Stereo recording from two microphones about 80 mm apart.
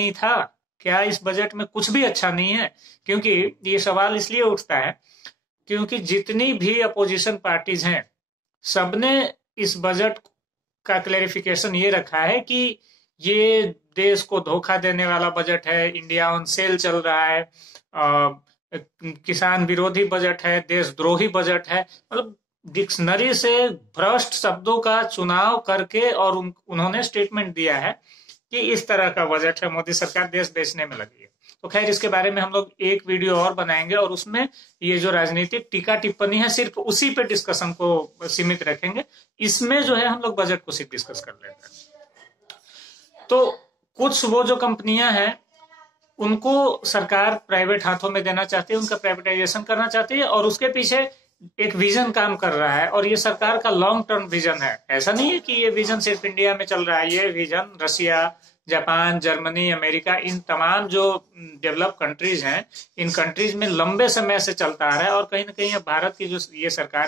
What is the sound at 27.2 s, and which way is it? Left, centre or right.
Speech, left.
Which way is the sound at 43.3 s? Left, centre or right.
Left.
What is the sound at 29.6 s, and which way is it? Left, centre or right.
Speech, left.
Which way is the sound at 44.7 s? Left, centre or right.
Left.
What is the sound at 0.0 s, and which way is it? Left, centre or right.
Speech, left.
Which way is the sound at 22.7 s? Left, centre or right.
Left.